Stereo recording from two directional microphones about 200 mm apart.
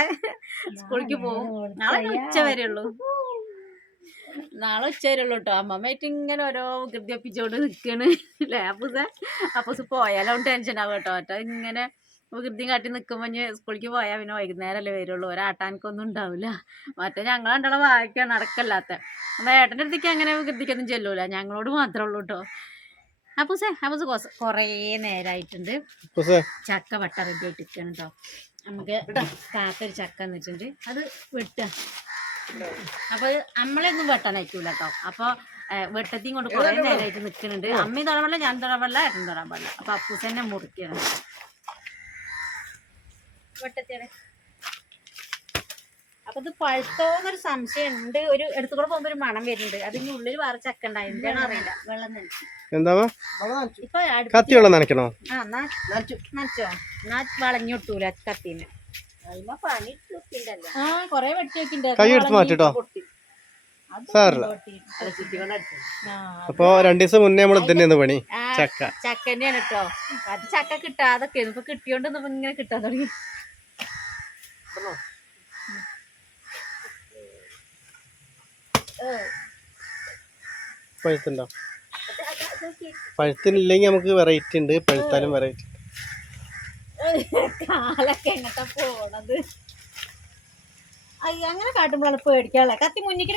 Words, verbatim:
സ്കൂളിലേക്ക് പോകും. നാളെ ഉച്ച വരെ ഉള്ളൂ നാളെ ഉച്ച വരെ ഉള്ളൂ കേട്ടോ. അമ്മമ്മയായിട്ട് ഇങ്ങനെ ഓരോ വികൃതി ഒപ്പിച്ചോണ്ട് നിൽക്കണ് അല്ലേ അപ്പൂസ? അപ്പൂസ് പോയാലും ടെൻഷൻ ആവും കേട്ടോ. മറ്റേ ഇങ്ങനെ വികൃതിയും കാട്ടി നിൽക്കുമ്പോൾ സ്കൂളിലേക്ക് പോയാൽ പിന്നെ വൈകുന്നേരമല്ലേ വരുള്ളൂ, ഒരാട്ടാനക്കൊന്നും ഉണ്ടാവില്ല. മറ്റേ ഞങ്ങൾ രണ്ടാളെ വായിക്കാൻ നടക്കല്ലാത്ത. എന്നാൽ ഏട്ടൻ്റെ അടുത്തേക്ക് അങ്ങനെ വികൃതിക്കൊന്നും ചെല്ലൂല, ഞങ്ങളോട് മാത്രമേ ഉള്ളൂ കേട്ടോ. അപ്പൂസേ അപ്പൂസ് കുറേ നേരമായിട്ടുണ്ട് ചക്ക വട്ട റെഡി ആയിട്ട് ഇരിക്കണം കേട്ടോ. നമുക്ക് കാത്തൊരു ചക്ക എന്നിട്ടുണ്ട്, അത് വെട്ടുക. അപ്പോൾ നമ്മളൊന്നും വെട്ടാനായിക്കൂല കേട്ടോ. അപ്പോൾ വെട്ടത്തിയും കൊണ്ട് കുറേ നേരമായിട്ട് നിൽക്കുന്നുണ്ട്. അമ്മയും തൊടാൻ പാടില്ല, ഞാൻ തൊടാൻ പാടില്ല, ഏട്ടൻ തൊടാൻ പാടില്ല. അപ്പോൾ അപ്പൂസ് തന്നെ മുറിക്കണം വെട്ടത്തിയാണ്. അപ്പൊ ഇത് പഴുത്തോന്നൊരു സംശയം ഉണ്ട്. ഒരു എടുത്തുകൂടെ പോകുമ്പോ ഒരു മണം വരുന്നുണ്ട്. അതിന്റെ ഉള്ളിൽ വേറെ ചക്ക ഉണ്ടായിരുന്നു, അറിയില്ല. വെള്ളം നനച്ചു ഇപ്പൊ കത്തി വെള്ളം നനയ്ക്കണോ? ആ നനച്ചോ എന്നാ വളഞ്ഞൊട്ടൂല കത്തിന്. പണി ആ കൊറേ വെട്ടി വെക്കിണ്ടോ. അപ്പൊ രണ്ടു ദിവസം മുന്നേ നമ്മൾ ഇതന്നെയാണ് പണി. ചക്ക ചക്ക തന്നെയാണ് കേട്ടോ. അത് ചക്ക കിട്ടാതൊക്കെ ഇപ്പൊ കിട്ടിയോണ്ട് ഇങ്ങനെ കിട്ടാൻ തുടങ്ങി. പഴുത്തുണ്ടോ? പഴുത്തിനില്ലെങ്കിൽ നമുക്ക് വെറൈറ്റി ഉണ്ട്, പഴുത്താലും വെറൈറ്റി. കാലൊക്കെ എങ്ങട്ടാ പോണത്? അങ്ങനെ കാട്ടുമ്പോഴാണ് പേടിക്കാളെ. കത്തി മുന്നിക്ക്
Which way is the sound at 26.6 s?
55° right (ahead or behind).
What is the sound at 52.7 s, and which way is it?
Speech, centre (ahead or behind).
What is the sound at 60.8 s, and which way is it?
A woman's voice, 25° left (ahead or behind).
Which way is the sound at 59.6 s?
15° right (ahead or behind).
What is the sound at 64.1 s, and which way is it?
Speech, 5° left (ahead or behind).